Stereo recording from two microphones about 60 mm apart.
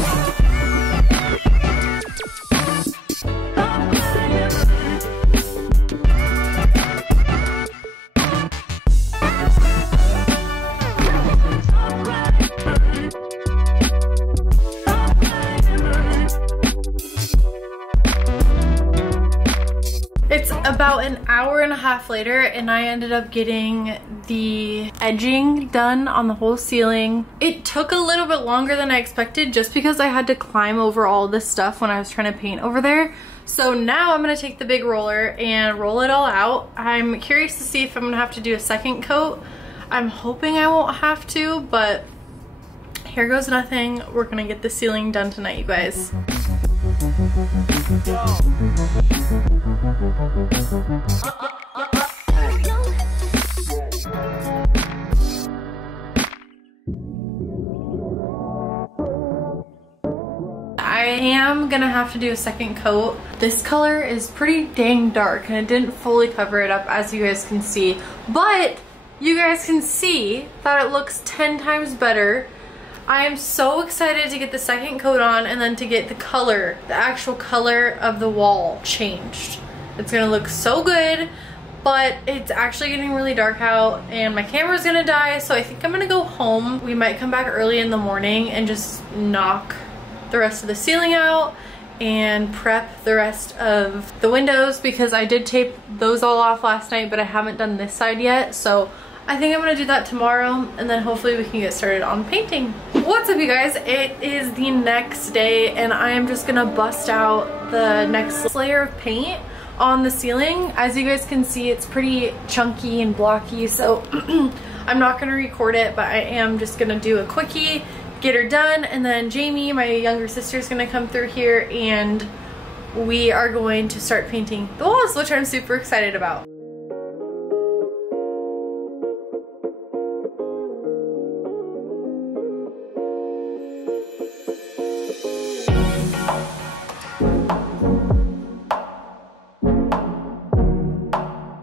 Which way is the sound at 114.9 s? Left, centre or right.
Centre.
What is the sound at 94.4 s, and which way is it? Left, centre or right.
A woman's voice, centre.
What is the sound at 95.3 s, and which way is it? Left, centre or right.
A woman's voice, centre.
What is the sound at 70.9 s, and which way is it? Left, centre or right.
A woman's voice, centre.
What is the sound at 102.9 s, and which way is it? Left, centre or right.
A woman's voice, centre.